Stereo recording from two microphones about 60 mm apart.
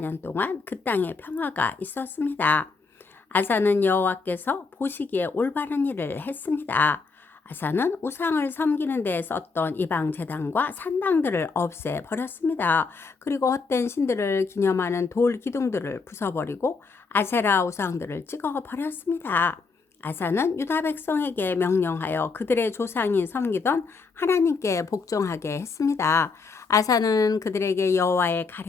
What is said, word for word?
년 동안 그 땅에 평화가 있었습니다. 아사는 여호와께서 보시기에 올바른 일을 했습니다. 아사는 우상을 섬기는 데 썼던 이방 제단과 산당들을 없애버렸습니다. 그리고 헛된 신들을 기념하는 돌 기둥들을 부숴버리고 아세라 우상들을 찍어버렸습니다. 아사는 유다 백성에게 명령하여 그들의 조상이 섬기던 하나님께 복종하게 했습니다. 아사는 그들에게 여호와의 가르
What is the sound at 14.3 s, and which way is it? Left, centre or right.
A woman's voice, left.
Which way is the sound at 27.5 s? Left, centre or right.
Left.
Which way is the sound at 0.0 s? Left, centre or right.
Left.